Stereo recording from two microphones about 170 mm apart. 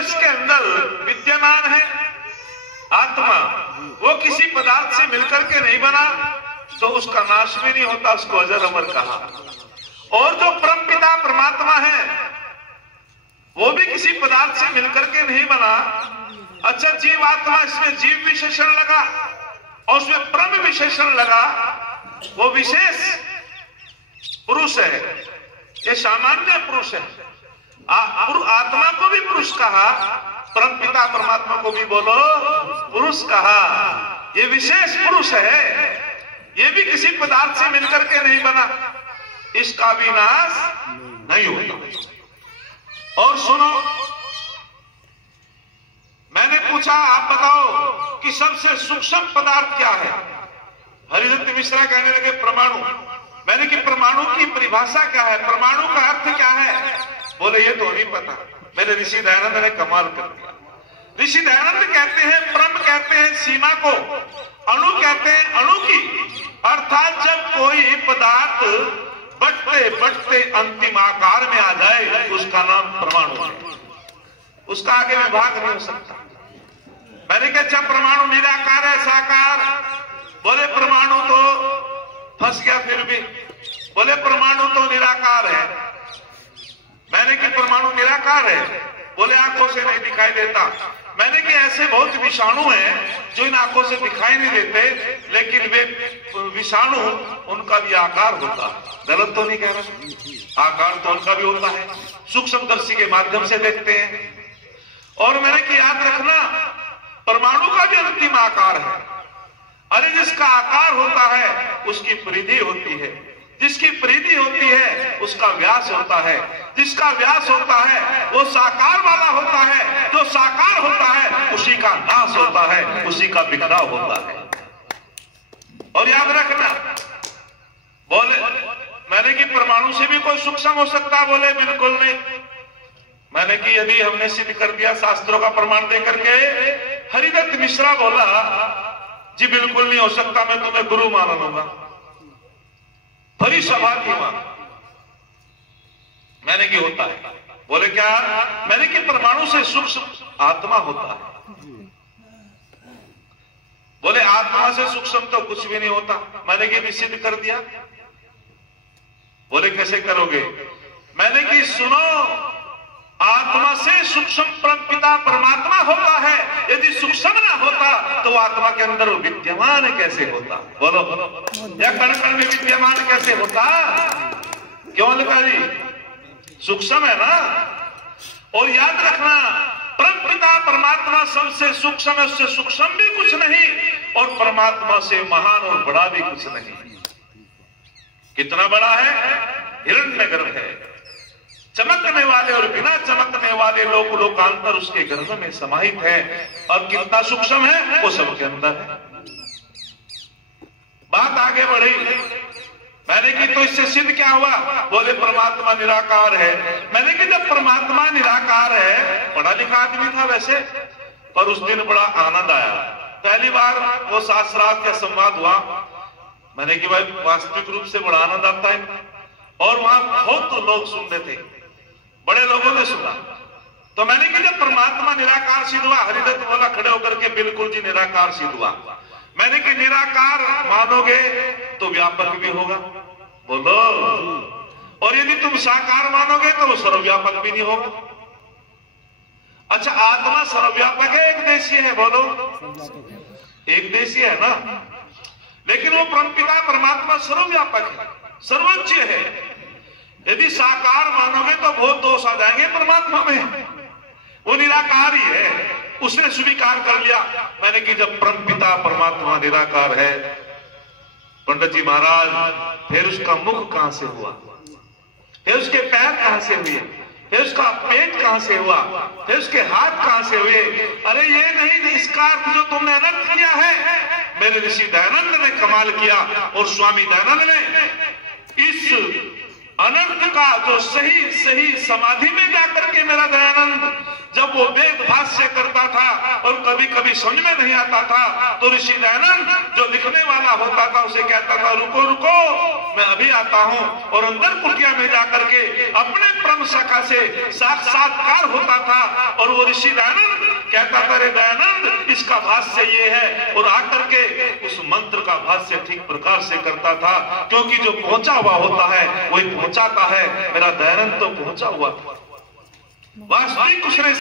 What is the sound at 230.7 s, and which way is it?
A man's voice, 30° right (ahead or behind).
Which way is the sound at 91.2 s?
60° right (ahead or behind).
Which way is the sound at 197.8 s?
30° right (ahead or behind).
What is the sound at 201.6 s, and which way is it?
A man's voice, 50° right (ahead or behind).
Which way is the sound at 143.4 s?
50° right (ahead or behind).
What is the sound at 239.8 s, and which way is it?
A man's voice, 30° right (ahead or behind).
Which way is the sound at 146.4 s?
45° right (ahead or behind).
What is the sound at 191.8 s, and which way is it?
A man's voice, 55° right (ahead or behind).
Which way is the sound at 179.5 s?
50° right (ahead or behind).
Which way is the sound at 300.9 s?
30° right (ahead or behind).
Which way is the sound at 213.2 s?
50° right (ahead or behind).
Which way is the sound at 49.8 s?
50° right (ahead or behind).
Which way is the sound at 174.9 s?
50° right (ahead or behind).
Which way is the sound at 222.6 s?
45° right (ahead or behind).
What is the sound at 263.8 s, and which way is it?
A man's voice, 30° right (ahead or behind).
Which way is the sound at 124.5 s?
50° left (ahead or behind).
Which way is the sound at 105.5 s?
55° right (ahead or behind).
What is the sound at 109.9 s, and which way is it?
A man's voice, 55° right (ahead or behind).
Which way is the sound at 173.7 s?
35° right (ahead or behind).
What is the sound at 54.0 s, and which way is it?
A man's voice, 50° right (ahead or behind).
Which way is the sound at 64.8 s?
50° right (ahead or behind).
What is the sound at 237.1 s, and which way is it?
A man's voice, 50° right (ahead or behind).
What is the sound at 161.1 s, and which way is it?
Speech, 50° right (ahead or behind).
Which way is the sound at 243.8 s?
30° right (ahead or behind).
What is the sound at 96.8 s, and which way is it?
A man's voice, 55° right (ahead or behind).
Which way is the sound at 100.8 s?
50° right (ahead or behind).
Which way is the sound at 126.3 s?
50° right (ahead or behind).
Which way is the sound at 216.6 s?
45° right (ahead or behind).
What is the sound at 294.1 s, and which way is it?
A man's voice, 30° right (ahead or behind).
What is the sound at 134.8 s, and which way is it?
A man's voice, 55° right (ahead or behind).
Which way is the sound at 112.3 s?
50° right (ahead or behind).